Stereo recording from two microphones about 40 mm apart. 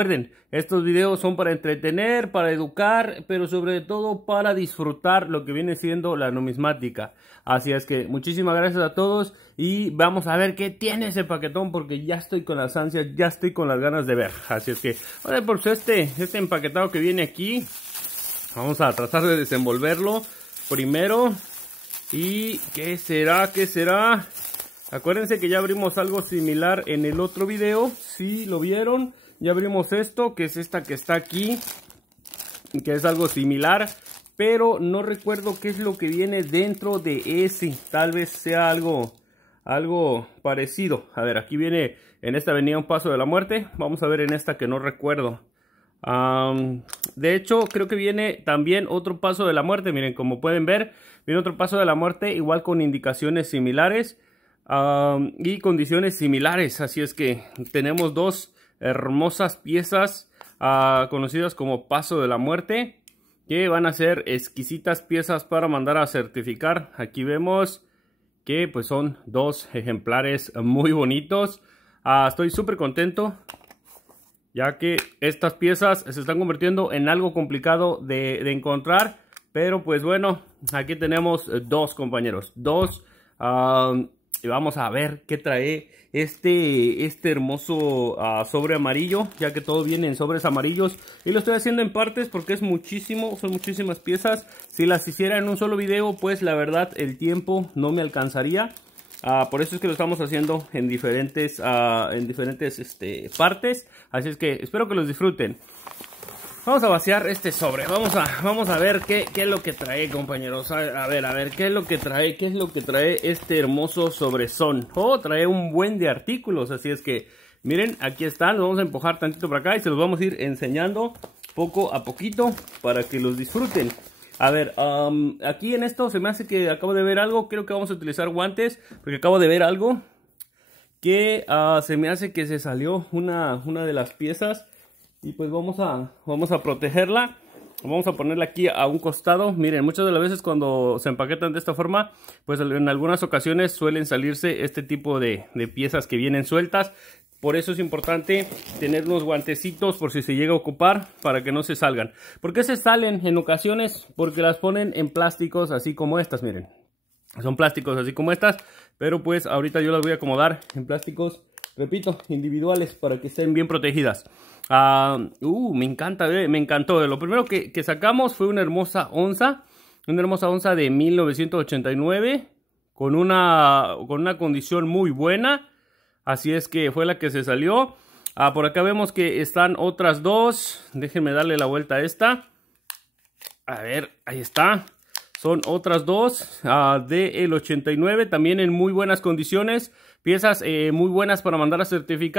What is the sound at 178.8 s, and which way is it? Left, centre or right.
Speech, right.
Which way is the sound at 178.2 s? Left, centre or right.
Right.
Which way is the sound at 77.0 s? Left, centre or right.
Left.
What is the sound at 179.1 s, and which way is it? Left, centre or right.
Speech, centre.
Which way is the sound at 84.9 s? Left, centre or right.
Left.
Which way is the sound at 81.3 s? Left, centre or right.
Left.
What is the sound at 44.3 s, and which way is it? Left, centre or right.
Speech, left.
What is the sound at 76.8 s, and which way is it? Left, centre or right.
Speech, left.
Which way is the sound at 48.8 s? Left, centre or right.
Right.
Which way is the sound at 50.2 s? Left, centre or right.
Left.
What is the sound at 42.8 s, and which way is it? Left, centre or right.
Speech, left.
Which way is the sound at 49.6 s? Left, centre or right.
Centre.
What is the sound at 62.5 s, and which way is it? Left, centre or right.
Speech, centre.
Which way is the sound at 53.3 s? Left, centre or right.
Centre.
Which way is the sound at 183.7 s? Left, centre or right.
Centre.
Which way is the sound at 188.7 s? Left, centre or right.
Centre.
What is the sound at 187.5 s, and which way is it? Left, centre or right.
Speech, right.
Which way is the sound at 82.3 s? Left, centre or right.
Left.